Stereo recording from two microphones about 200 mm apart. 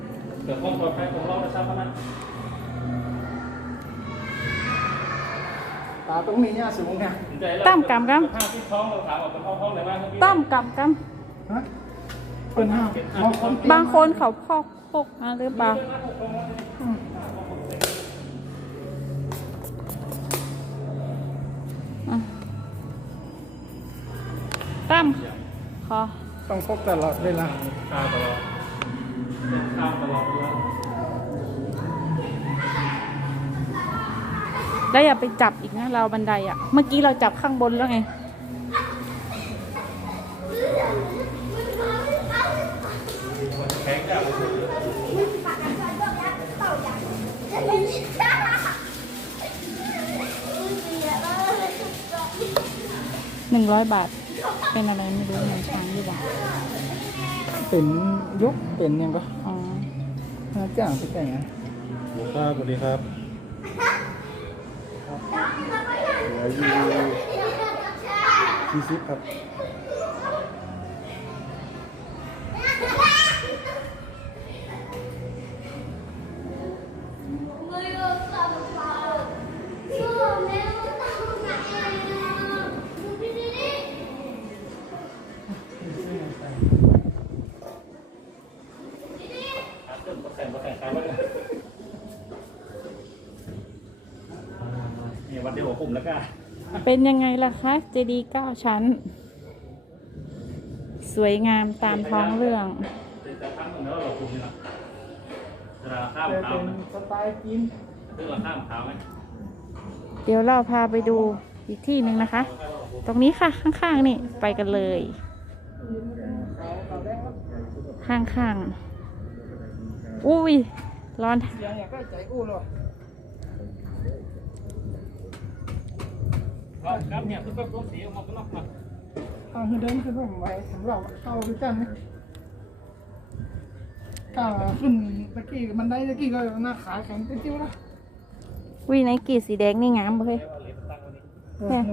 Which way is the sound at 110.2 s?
20° left (ahead or behind).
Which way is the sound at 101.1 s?
30° left (ahead or behind).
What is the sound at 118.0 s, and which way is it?
Speech, 5° right (ahead or behind).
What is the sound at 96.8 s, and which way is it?
A woman's voice, 25° left (ahead or behind).